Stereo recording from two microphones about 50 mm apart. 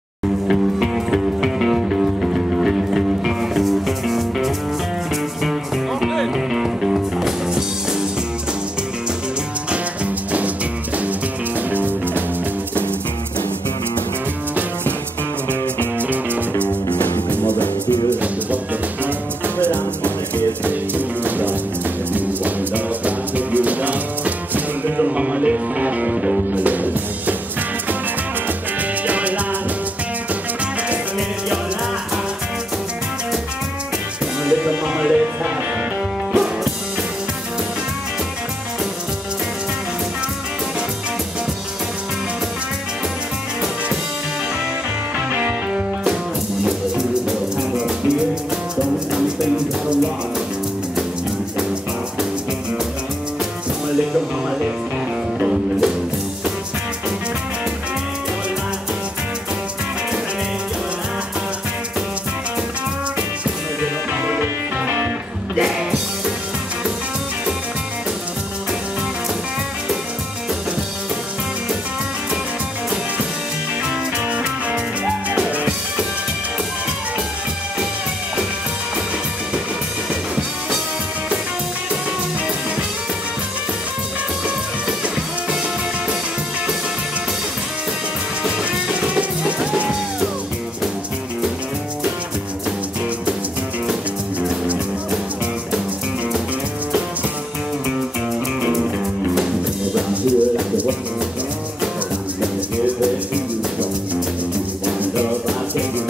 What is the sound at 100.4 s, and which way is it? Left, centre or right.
Music, right.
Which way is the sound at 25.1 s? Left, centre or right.
Right.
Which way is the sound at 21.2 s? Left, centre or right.
Right.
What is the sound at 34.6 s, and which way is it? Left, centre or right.
Music, centre.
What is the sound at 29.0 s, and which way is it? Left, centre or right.
Music, right.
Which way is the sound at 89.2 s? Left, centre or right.
Right.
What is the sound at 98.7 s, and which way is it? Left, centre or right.
Music, centre.